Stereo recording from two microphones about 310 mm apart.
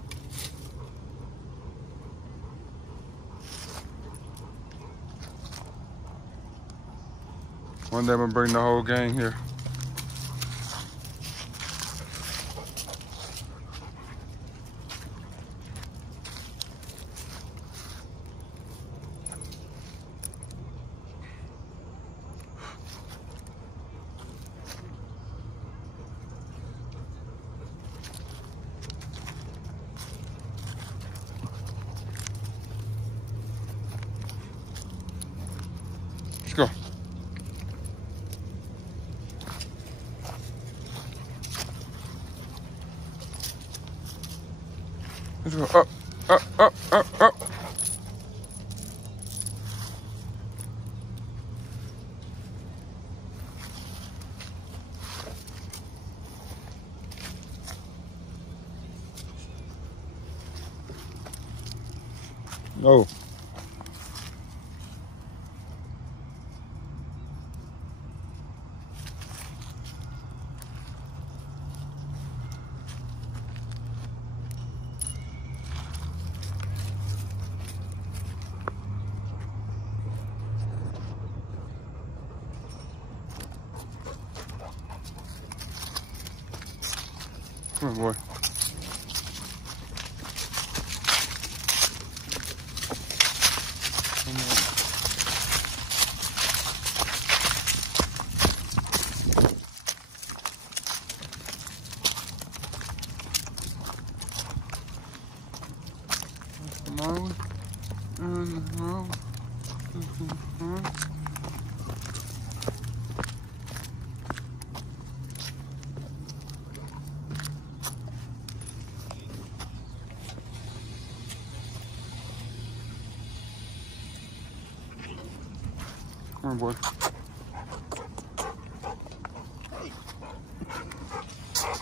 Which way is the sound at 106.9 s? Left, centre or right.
Centre.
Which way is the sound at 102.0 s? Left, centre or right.
Centre.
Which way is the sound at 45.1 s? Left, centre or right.
Centre.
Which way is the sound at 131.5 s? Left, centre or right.
Centre.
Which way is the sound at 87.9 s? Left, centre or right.
Centre.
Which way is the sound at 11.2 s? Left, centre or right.
Centre.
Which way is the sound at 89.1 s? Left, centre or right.
Centre.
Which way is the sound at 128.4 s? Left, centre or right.
Right.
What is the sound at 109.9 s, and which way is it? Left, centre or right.
Horse, centre.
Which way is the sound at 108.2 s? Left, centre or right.
Centre.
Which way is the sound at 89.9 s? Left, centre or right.
Centre.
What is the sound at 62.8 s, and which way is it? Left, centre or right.
Speech, left.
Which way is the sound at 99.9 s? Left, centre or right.
Centre.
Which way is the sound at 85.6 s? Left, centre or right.
Centre.